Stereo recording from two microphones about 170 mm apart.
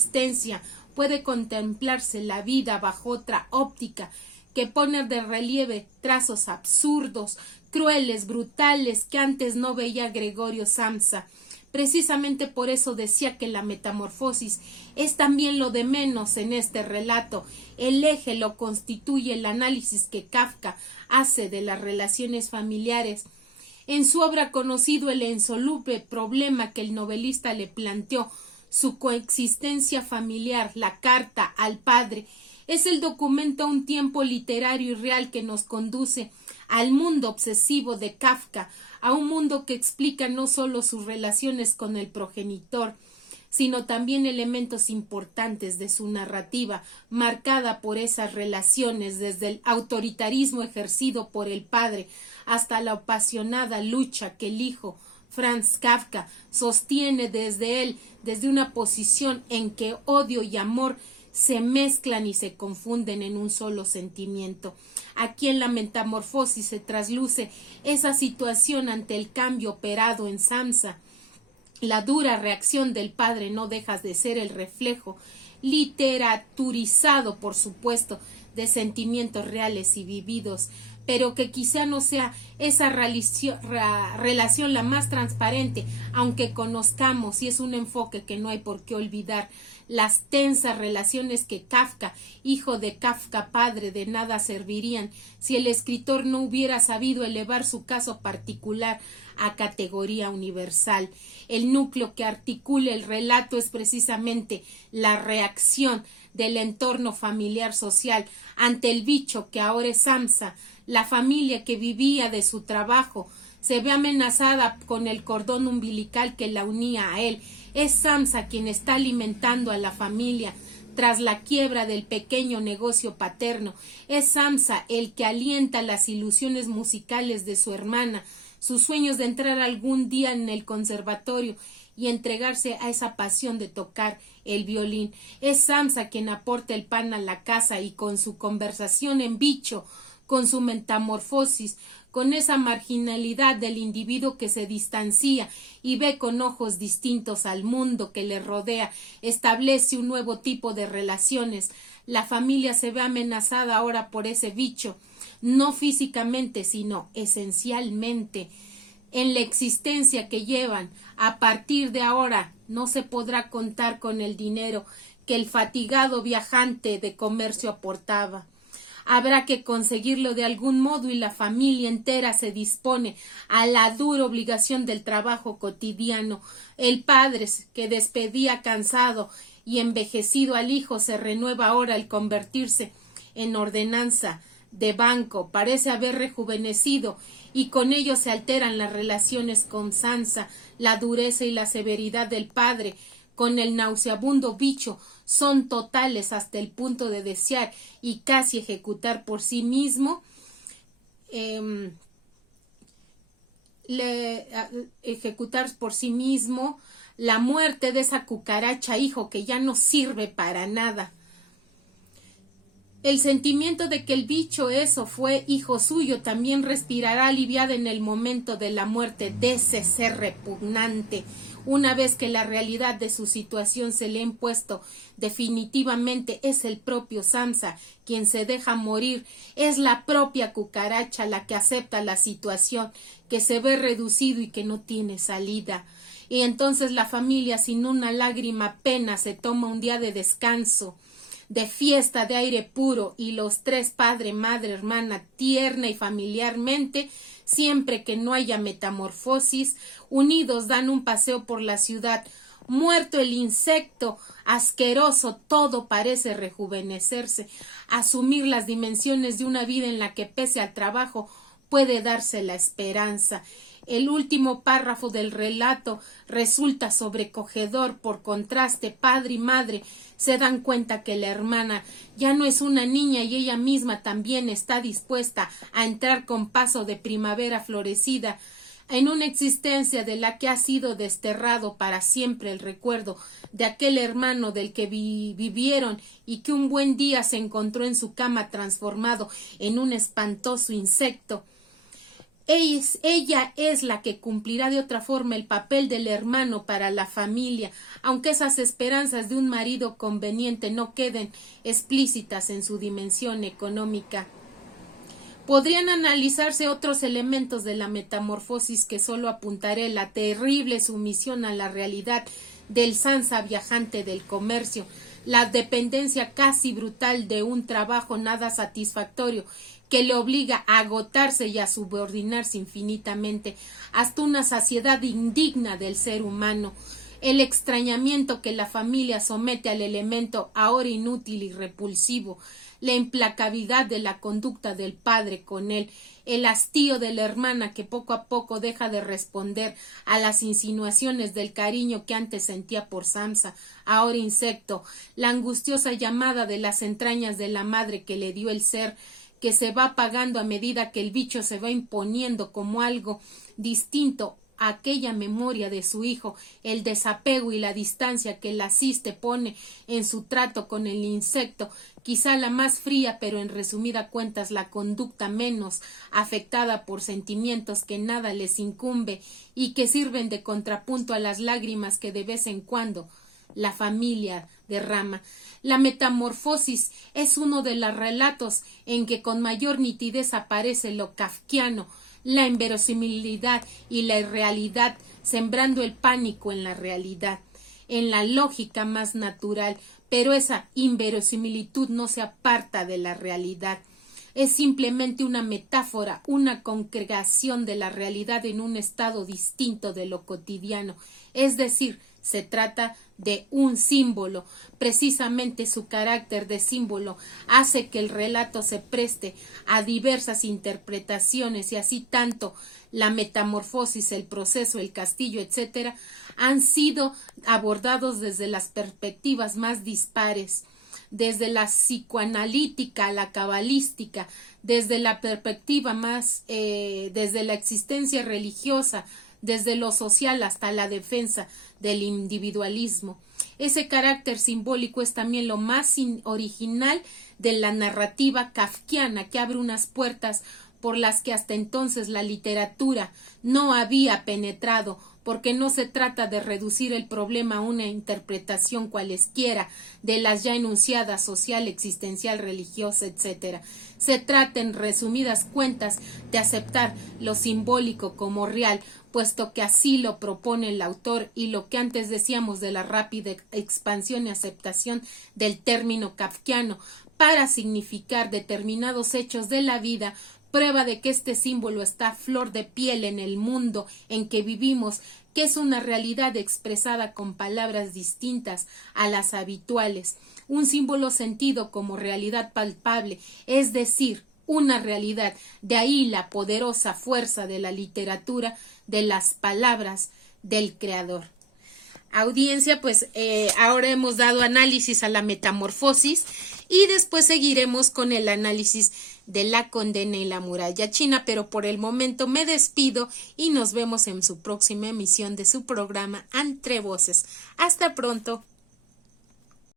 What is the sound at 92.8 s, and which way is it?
Speech, 35° right (ahead or behind).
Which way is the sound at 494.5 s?
10° right (ahead or behind).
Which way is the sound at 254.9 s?
35° right (ahead or behind).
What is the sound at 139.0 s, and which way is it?
Speech, 35° right (ahead or behind).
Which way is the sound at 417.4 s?
30° right (ahead or behind).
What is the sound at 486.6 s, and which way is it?
A woman's voice, 30° right (ahead or behind).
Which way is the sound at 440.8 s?
35° right (ahead or behind).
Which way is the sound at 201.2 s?
30° right (ahead or behind).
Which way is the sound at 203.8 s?
30° right (ahead or behind).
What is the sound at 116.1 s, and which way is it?
A woman's voice, 35° right (ahead or behind).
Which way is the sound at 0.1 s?
30° right (ahead or behind).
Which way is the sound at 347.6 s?
30° right (ahead or behind).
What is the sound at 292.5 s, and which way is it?
A woman's voice, 30° right (ahead or behind).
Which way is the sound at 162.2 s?
30° right (ahead or behind).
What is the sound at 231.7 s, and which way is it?
A woman's voice, 30° right (ahead or behind).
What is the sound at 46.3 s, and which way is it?
A woman's voice, 35° right (ahead or behind).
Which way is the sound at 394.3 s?
30° right (ahead or behind).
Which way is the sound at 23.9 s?
35° right (ahead or behind).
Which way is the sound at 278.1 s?
30° right (ahead or behind).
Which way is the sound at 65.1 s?
35° right (ahead or behind).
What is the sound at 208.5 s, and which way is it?
A woman's voice, 30° right (ahead or behind).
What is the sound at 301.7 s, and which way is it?
A woman's voice, 30° right (ahead or behind).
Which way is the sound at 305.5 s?
30° right (ahead or behind).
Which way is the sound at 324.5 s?
30° right (ahead or behind).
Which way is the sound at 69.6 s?
30° right (ahead or behind).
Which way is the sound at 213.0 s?
30° right (ahead or behind).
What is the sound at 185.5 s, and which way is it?
A woman's voice, 30° right (ahead or behind).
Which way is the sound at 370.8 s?
35° right (ahead or behind).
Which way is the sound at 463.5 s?
30° right (ahead or behind).